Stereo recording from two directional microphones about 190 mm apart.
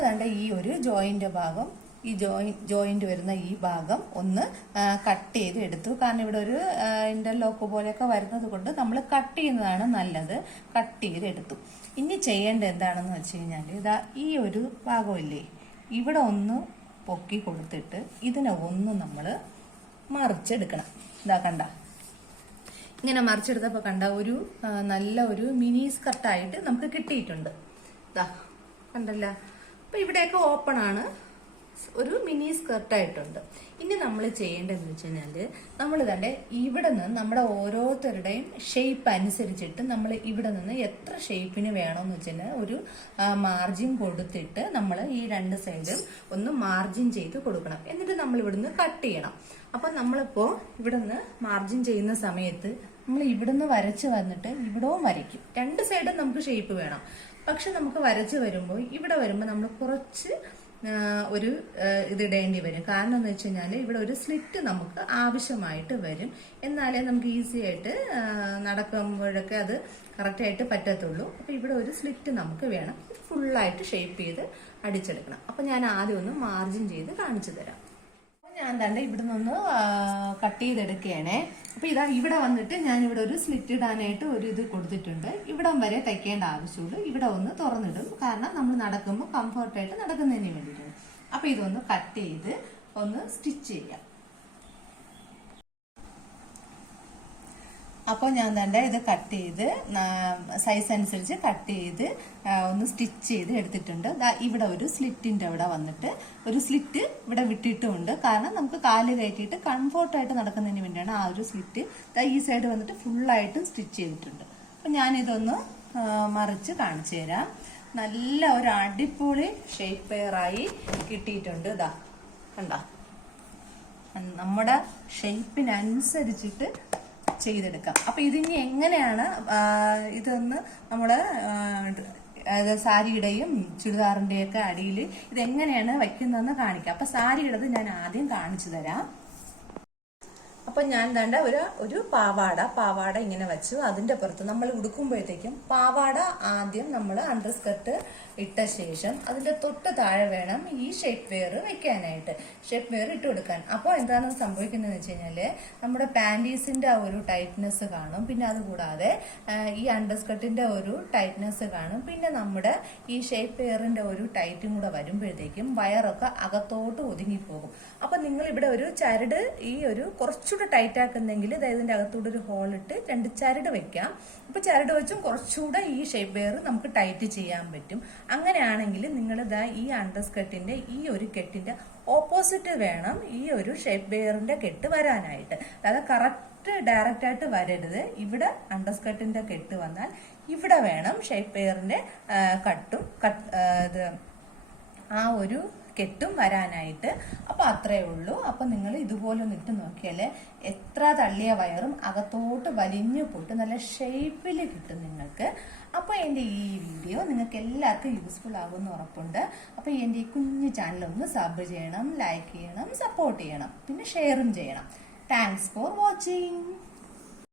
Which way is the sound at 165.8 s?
50° right (ahead or behind).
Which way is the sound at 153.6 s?
55° right (ahead or behind).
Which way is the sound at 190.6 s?
55° right (ahead or behind).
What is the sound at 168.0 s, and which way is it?
A woman's voice, 50° right (ahead or behind).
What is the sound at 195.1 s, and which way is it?
A woman's voice, 55° right (ahead or behind).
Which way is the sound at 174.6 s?
55° right (ahead or behind).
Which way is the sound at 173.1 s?
55° right (ahead or behind).